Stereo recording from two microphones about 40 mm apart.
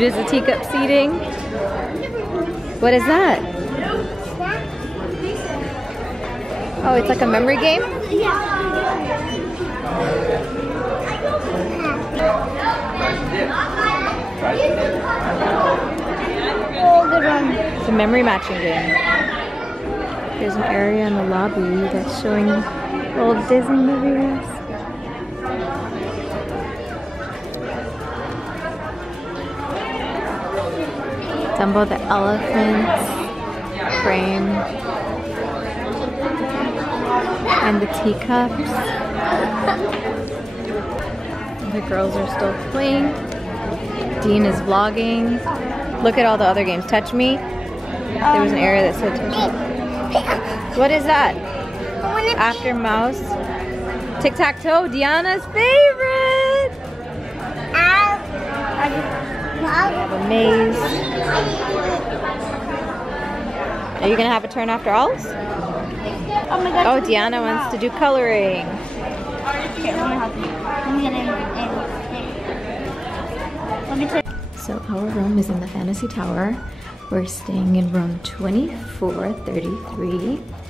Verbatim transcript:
Is the teacup seating? What is that? Oh, it's like a memory game? Oh, good one. It's a memory matching game. There's an area in the lobby that's showing old Disney movies. Dumbo the elephant frame and the teacups. The girls are still playing. Dean is vlogging. Look at all the other games. Touch Me. There was an area that said touch me. What is that? After Mouse. Tic-tac-toe, Deanna's favorite. We have a maze. Are you gonna have a turn after Alls? Oh, my God. Oh, Deanna wants to do coloring. So our room is in the Fantasy Tower. We're staying in room twenty-four thirty-three.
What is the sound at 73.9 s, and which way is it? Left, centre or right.
Speech, centre.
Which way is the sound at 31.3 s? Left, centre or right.
Centre.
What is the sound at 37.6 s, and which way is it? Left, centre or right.
Speech, centre.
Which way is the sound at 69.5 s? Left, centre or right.
Left.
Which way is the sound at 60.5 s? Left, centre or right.
Centre.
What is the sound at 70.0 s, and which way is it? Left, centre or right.
A woman's voice, centre.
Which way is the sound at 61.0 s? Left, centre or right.
Right.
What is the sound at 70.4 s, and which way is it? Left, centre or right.
Chatter, centre.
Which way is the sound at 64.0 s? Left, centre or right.
Centre.